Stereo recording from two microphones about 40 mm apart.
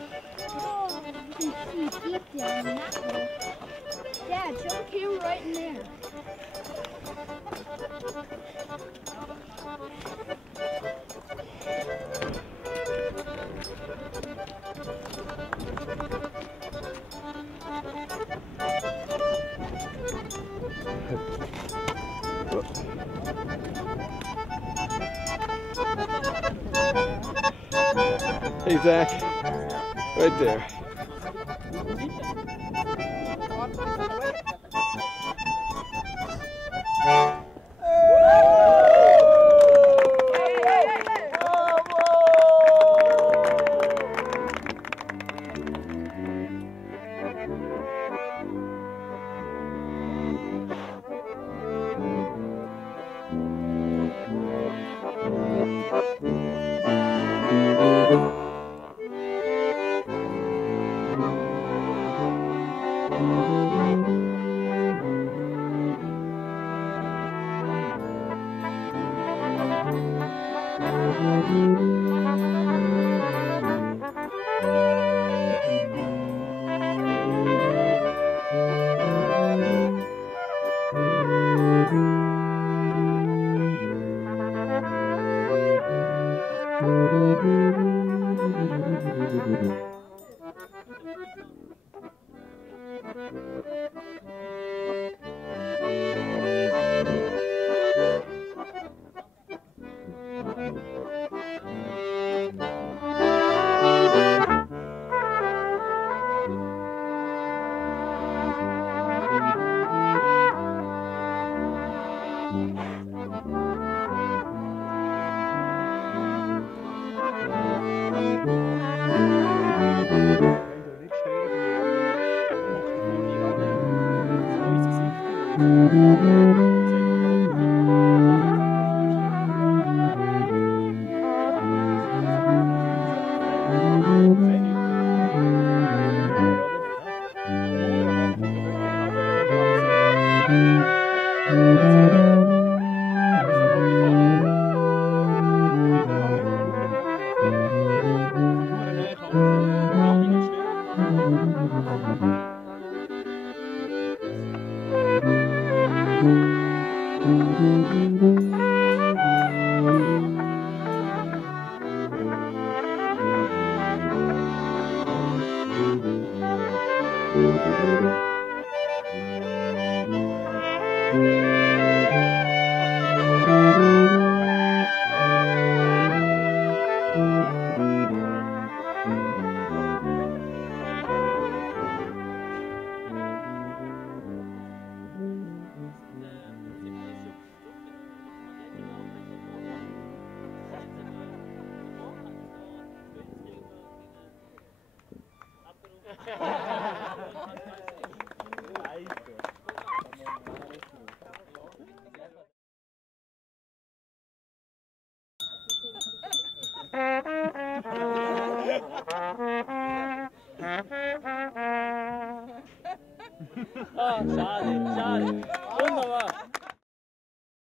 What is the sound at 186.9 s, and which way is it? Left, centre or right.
Music, centre.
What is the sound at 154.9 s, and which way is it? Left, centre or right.
Music, right.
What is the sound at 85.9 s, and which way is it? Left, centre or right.
Brass instrument, right.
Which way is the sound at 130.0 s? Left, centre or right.
Centre.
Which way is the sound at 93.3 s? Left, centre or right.
Centre.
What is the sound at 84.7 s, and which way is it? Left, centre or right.
Brass instrument, right.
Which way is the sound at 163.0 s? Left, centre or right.
Centre.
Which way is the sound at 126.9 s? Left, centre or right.
Right.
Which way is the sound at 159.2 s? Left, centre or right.
Left.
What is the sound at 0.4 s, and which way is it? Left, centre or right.
Music, centre.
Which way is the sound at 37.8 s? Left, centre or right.
Centre.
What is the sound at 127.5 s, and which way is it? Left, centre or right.
Music, right.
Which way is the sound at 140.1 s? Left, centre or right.
Right.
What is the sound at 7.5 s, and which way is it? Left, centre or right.
Speech, centre.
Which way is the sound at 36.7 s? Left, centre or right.
Centre.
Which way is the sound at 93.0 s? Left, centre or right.
Right.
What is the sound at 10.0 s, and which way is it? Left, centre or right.
Speech, centre.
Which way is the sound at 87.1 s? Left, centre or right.
Right.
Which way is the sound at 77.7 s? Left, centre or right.
Right.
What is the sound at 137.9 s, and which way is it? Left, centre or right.
Accordion, right.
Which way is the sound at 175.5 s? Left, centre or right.
Centre.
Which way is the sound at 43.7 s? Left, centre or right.
Centre.